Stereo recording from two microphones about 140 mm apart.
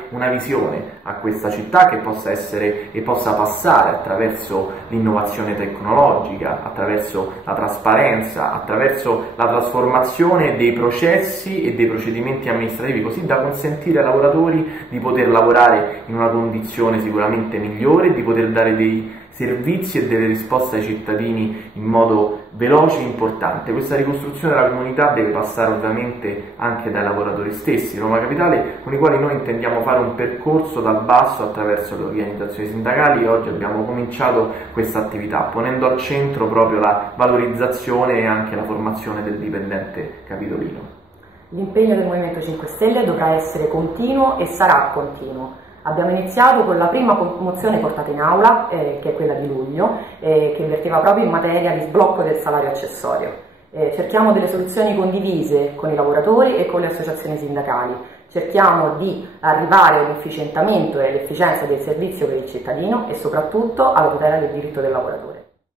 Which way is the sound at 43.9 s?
15° right (ahead or behind).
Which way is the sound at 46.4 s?
15° right (ahead or behind).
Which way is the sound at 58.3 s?
20° right (ahead or behind).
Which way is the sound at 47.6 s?
15° right (ahead or behind).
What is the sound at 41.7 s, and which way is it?
A woman's voice, 20° right (ahead or behind).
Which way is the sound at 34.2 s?
10° left (ahead or behind).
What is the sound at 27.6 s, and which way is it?
A man's voice, centre (ahead or behind).